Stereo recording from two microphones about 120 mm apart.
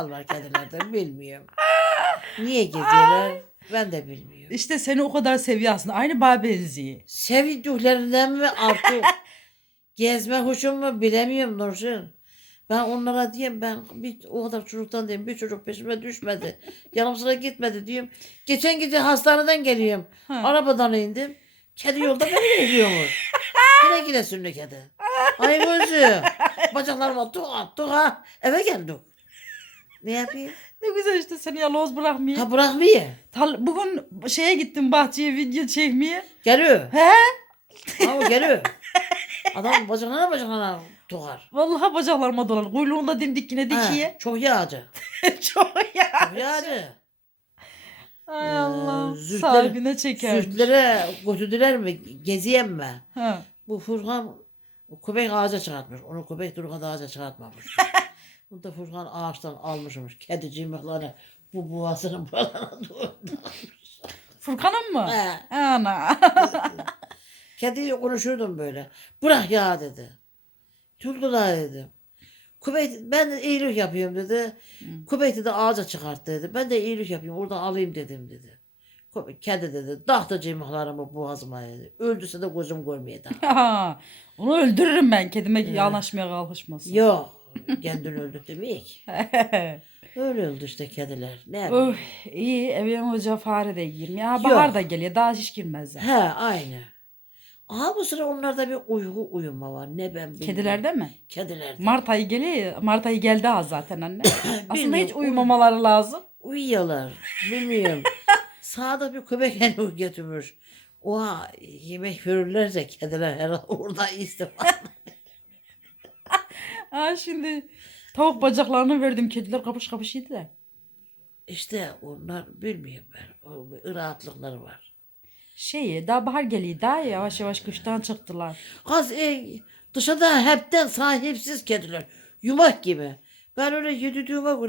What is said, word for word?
var kendilerde bilmiyorum. Niye geziyorlar ben de bilmiyorum. İşte seni o kadar seviyorsun. Aynı bana benziyor. Sevdiklerinden mi artık gezme hoşum mu bilemiyorum Nurşin. Ben onlara diyeyim ben bir, o kadar çocuktan diyeyim bir çocuk peşime düşmedi. Yanım sıra gitmedi diyeyim. Geçen gece hastaneden geliyorum. Ha. Arabadan indim. Kedi yolda beni bekliyormuş. Yine yine sürüne kedi. Ay gözü. Bacaklarıma tuha tuha eve geldim. Ne yapayım? Ne güzel işte seni yalnız bırakmayayım. Ha bırakmayayım. Bugün şeye gittim bahçeye video çekmeye. Geliyor. He? Ha geliyor. Adam bacaklarına bacaklarına tuğar. Vallahi bacaklarıma dolar. Kuyruğunda dimdik yine dikiye. Çok yağcı. Çok yağcı. Çok yağcı. Ay Allah. Ee, sahibine çeker. Zühtlere götürdüler mi? Geziyem mi? Ha. Bu Furkan köpek ağaca çıkartmış. Onu köpek durukada ağaca çıkartmamış. Bu da Furkan ağaçtan almışmış. Kediciğimeklerine bu boğazının bağlarına doğurmuş. Furkan'ın mı? He. Ana. Kediyle konuşurdum böyle. Bırak ya dedi. Tuttular dedim. Köpek ben de iyilik yapıyorum dedi. Hmm. Köpek dedi ağaca çıkarttı dedi. Ben de iyilik yapıyorum oradan alayım dedim dedi. Köpek, kedi dedi. Dahtacığımlarımı boğazıma dedi. Öldürse de gözüm görmeye daha. Onu öldürürüm ben. Kedime yanaşmaya kalkışmasın. Yok. Kendini öldürdüm ilk. Öyle öldü işte kediler. Ne oh, iyi Evren Hoca fare de girmiyor. Ha, bahar Yok. da geliyor. Daha hiç girmezler. He aynı. Aha bu sıra onlarda bir uyku uyuma var. Ne ben bilmiyorum. Kedilerde mi? Kedilerde. Mart ayı geliyor. Mart ayı geldi az zaten anne. Aslında hiç uyumamaları uy- lazım. Uyuyorlar. Bilmiyorum. Sağda bir köpek henüz getirmiş. Oha yemek verirlerse kediler herhalde orada istifa. Ha şimdi tavuk bacaklarını verdim. Kediler kapış kapış yediler. İşte onlar bilmiyorum ben. O rahatlıkları var. Şey daha bahar geliyor. Daha yavaş yavaş kıştan çıktılar. Az e, dışarıda hepten sahipsiz kediler. Yumak gibi. Ben öyle yediğime göre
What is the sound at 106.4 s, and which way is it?
Speech, 50° left (ahead or behind).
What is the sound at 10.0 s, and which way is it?
A woman's voice, 50° left (ahead or behind).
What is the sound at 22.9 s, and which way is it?
Giggle, 15° right (ahead or behind).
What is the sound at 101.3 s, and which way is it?
Speech, 50° left (ahead or behind).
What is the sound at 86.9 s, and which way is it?
Speech, 55° left (ahead or behind).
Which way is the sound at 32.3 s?
55° left (ahead or behind).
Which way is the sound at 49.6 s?
5° right (ahead or behind).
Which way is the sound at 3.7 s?
55° left (ahead or behind).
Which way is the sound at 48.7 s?
50° left (ahead or behind).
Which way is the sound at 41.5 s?
10° right (ahead or behind).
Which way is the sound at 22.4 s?
15° right (ahead or behind).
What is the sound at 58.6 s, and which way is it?
Speech, 55° left (ahead or behind).